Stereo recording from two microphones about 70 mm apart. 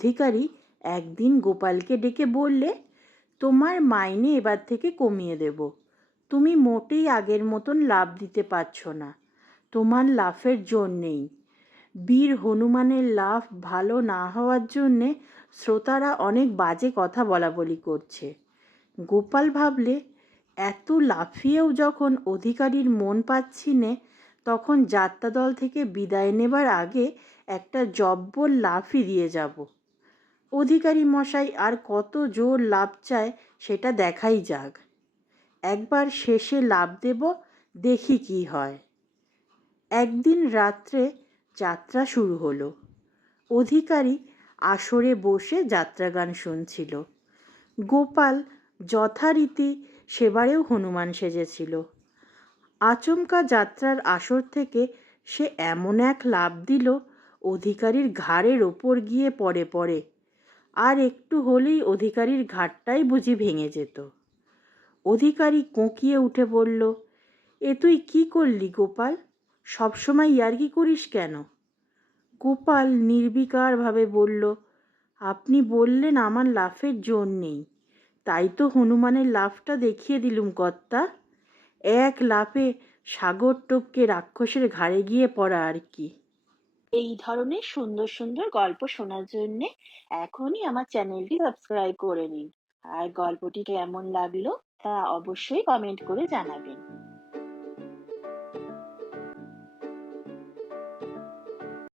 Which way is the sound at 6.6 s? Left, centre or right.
Centre.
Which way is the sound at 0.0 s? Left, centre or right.
Left.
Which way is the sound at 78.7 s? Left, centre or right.
Centre.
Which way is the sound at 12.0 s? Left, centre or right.
Left.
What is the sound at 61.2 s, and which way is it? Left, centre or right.
Speech, left.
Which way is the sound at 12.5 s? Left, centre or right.
Left.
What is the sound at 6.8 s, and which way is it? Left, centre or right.
A woman's voice, left.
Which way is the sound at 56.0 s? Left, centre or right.
Left.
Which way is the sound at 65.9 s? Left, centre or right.
Left.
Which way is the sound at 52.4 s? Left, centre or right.
Left.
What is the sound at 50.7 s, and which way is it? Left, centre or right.
Speech, left.